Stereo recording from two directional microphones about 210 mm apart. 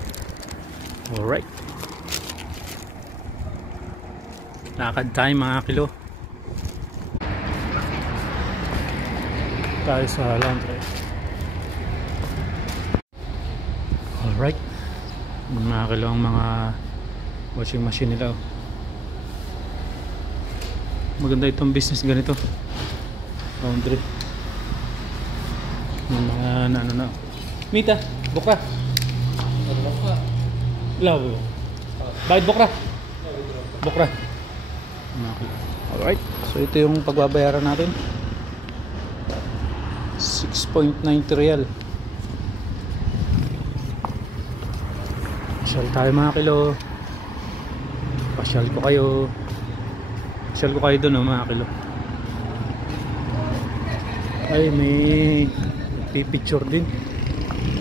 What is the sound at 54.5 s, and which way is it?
Speech, 20° right (ahead or behind).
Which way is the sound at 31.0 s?
30° right (ahead or behind).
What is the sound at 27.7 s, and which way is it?
Speech, 30° right (ahead or behind).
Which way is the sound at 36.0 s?
15° right (ahead or behind).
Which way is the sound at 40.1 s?
35° right (ahead or behind).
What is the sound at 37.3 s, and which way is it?
Speech, centre (ahead or behind).